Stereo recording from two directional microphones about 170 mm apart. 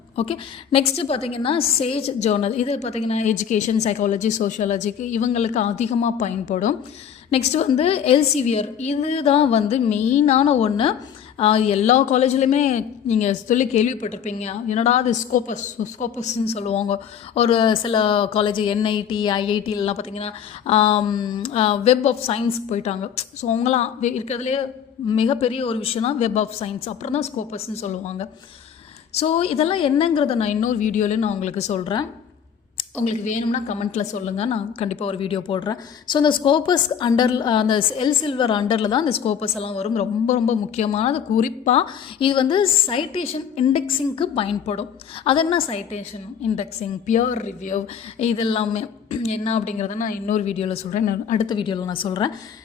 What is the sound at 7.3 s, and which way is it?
A woman's voice, 40° left (ahead or behind).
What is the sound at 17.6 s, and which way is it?
Speech, 30° left (ahead or behind).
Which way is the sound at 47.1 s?
45° left (ahead or behind).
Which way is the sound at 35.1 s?
30° left (ahead or behind).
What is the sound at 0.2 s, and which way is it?
A woman's voice, 35° left (ahead or behind).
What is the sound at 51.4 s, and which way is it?
A woman's voice, 30° left (ahead or behind).